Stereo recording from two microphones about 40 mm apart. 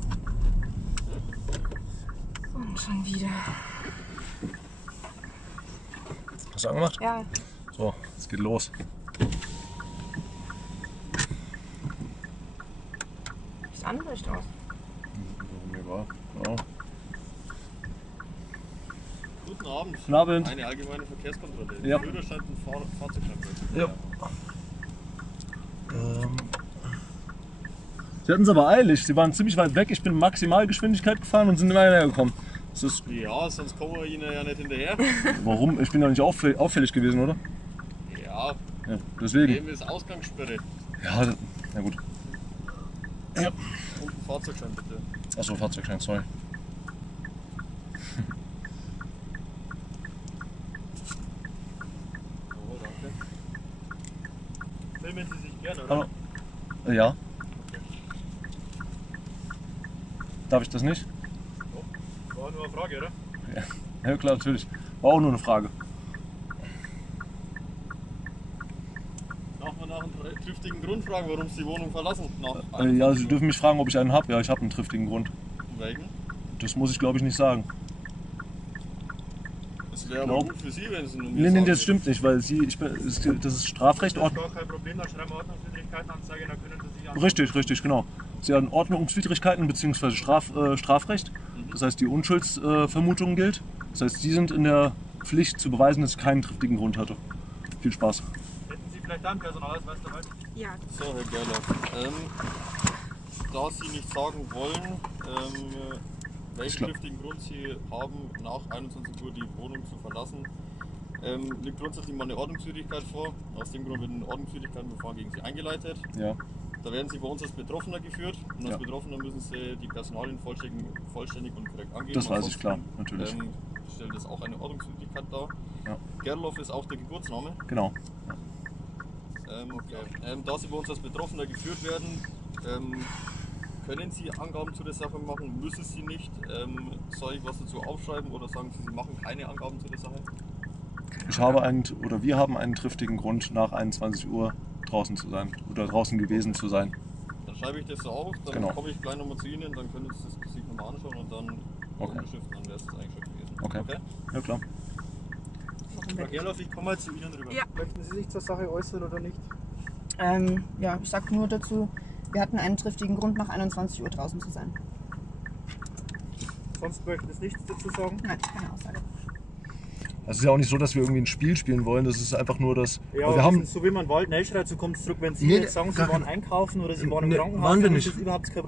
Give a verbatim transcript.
Und schon wieder. Hast du angemacht? Ja. So, es geht los. Ist an oder nicht aus? Mir war, genau. Guten Abend. Guten Abend. Eine allgemeine Verkehrskontrolle. Ja. Führerstand und Fahr Fahrzeugschein. Ja. Ähm. Sie hatten es aber eilig. Sie waren ziemlich weit weg. Ich bin Maximalgeschwindigkeit gefahren und sind immer näher gekommen. Das ist ja, sonst kommen wir Ihnen ja nicht hinterher. Warum? Ich bin doch nicht auffällig, auffällig gewesen, oder? Ja. Ja, deswegen. Eben ist Ausgangssperre. Ja, na gut. Ja. Und ein Fahrzeugschein bitte. Achso, Fahrzeugschein, sorry. Oh, danke. Filmen Sie sich gerne, oder? Hallo. Ja. Okay. Darf ich das nicht? Oh, war nur eine Frage, oder? Ja, ja klar, natürlich. War auch nur eine Frage. Darf man nach einem triftigen Grund fragen, warum Sie die Wohnung verlassen? Nach äh, ja, Sie dürfen mich fragen, ob ich einen habe. Ja, ich habe einen triftigen Grund. Welchen? Das muss ich, glaube ich, nicht sagen. Das wäre aber gut für Sie, wenn Sie nun. Nein, nein, das stimmt nicht, weil Sie, ich, das ist Strafrecht. Das ist gar kein Problem, da schreiben wir Ordnungswidrigkeiten anzeigen, da können Sie sich anschauen. Richtig, richtig, genau. Sie haben Ordnungswidrigkeiten bzw. Straf, äh, Strafrecht. Das heißt, die Unschuldsvermutung äh, gilt. Das heißt, Sie sind in der Pflicht zu beweisen, dass ich keinen triftigen Grund hatte. Viel Spaß. Hätten Sie vielleicht da einen Personalausweis dabei? Ja. So, Herr Gerlach. Ähm, da Sie nicht sagen wollen, ähm, welchen triftigen Grund Sie haben, nach einundzwanzig Uhr die Wohnung zu verlassen, ähm, liegt grundsätzlich mal eine Ordnungswidrigkeit vor. Aus dem Grund wird ein Ordnungswidrigkeitenverfahren gegen Sie eingeleitet. Ja. Da werden Sie bei uns als Betroffener geführt und als ja. Betroffener müssen Sie die Personalien vollständig, vollständig und korrekt angeben. Das weiß ich, klar, natürlich. Ähm, stellt das auch eine Ordnungswidrigkeit dar. Ja. Gerloff ist auch der Geburtsname. Genau. Ja. Ähm, okay. ähm, da Sie bei uns als Betroffener geführt werden, ähm, können Sie Angaben zu der Sache machen, müssen Sie nicht. Ähm, soll ich was dazu aufschreiben oder sagen Sie, Sie machen keine Angaben zu der Sache? Ich habe einen, oder wir haben einen triftigen Grund, nach einundzwanzig Uhr draußen zu sein oder draußen gewesen zu sein. Dann schreibe ich das so auf, dann genau. komme ich gleich nochmal zu Ihnen, dann können Sie das sich nochmal anschauen und dann okay. unterschriften, dann wäre es eigentlich schon gewesen. Okay. okay? Ja klar. Frau Gerloff, ich komme mal zu Ihnen rüber. Ja. Möchten Sie sich zur Sache äußern oder nicht? Ähm, ja, ich sage nur dazu, wir hatten einen triftigen Grund, nach einundzwanzig Uhr draußen zu sein. Sonst möchten Sie nichts dazu sagen? Nein, keine Aussage. Es ist ja auch nicht so, dass wir irgendwie ein Spiel spielen wollen, das ist einfach nur das... Ja, wir haben so wie man Wald schreit, so kommt es zurück, wenn Sie nee, jetzt sagen, Sie waren einkaufen oder Sie waren im nee, Krankenhaus, waren wir nicht. Das ist überhaupt kein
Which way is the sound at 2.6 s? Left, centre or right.
Left.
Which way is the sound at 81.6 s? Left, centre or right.
Right.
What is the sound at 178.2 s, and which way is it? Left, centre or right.
Speech, left.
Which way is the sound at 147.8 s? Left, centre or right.
Centre.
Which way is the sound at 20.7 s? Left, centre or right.
Right.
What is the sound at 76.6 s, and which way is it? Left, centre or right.
Speech, centre.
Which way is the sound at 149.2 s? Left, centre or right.
Centre.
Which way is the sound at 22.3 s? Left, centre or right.
Centre.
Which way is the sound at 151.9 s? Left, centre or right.
Centre.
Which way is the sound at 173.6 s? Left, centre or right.
Left.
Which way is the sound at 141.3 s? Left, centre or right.
Centre.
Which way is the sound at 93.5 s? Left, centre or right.
Right.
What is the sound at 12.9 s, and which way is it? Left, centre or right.
Vehicle, left.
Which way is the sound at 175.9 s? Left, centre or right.
Centre.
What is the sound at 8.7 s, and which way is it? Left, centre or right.
Speech, right.